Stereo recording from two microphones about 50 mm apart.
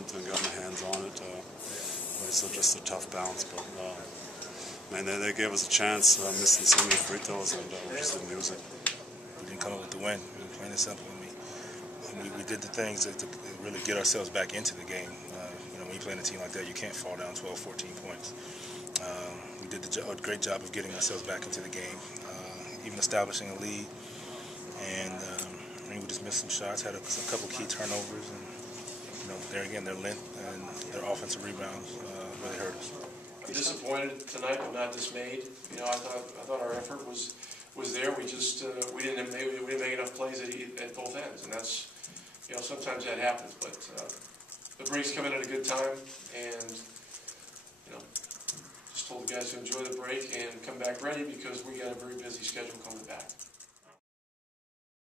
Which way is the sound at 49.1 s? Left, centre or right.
Centre.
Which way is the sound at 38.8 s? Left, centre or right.
Right.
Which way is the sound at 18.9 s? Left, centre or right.
Centre.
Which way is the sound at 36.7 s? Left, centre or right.
Centre.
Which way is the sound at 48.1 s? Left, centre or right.
Right.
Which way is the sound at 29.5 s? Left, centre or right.
Centre.